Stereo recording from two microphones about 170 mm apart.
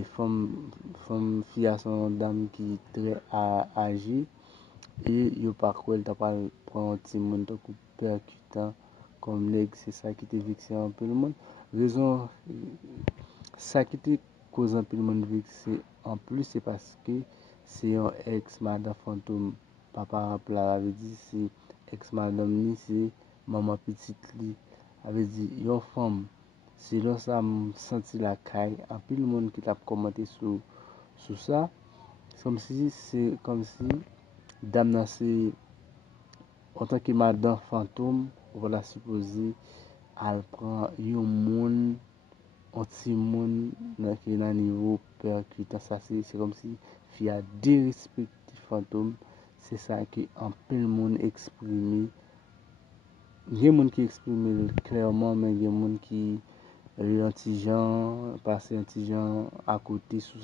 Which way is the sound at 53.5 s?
20° right (ahead or behind).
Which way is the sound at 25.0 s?
35° right (ahead or behind).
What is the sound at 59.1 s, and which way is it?
Speech, 30° right (ahead or behind).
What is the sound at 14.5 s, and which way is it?
Speech, 35° right (ahead or behind).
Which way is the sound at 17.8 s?
25° right (ahead or behind).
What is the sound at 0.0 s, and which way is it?
Speech, 35° right (ahead or behind).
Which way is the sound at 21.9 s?
30° right (ahead or behind).